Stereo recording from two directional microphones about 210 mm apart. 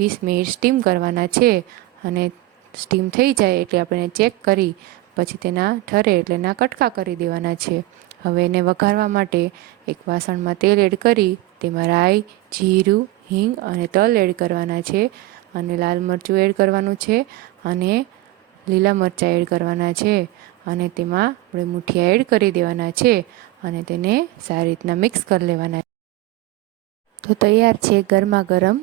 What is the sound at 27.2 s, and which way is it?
A woman's voice, 50° right (ahead or behind).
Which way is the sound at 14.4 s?
45° right (ahead or behind).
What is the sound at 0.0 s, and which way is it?
Speech, 45° right (ahead or behind).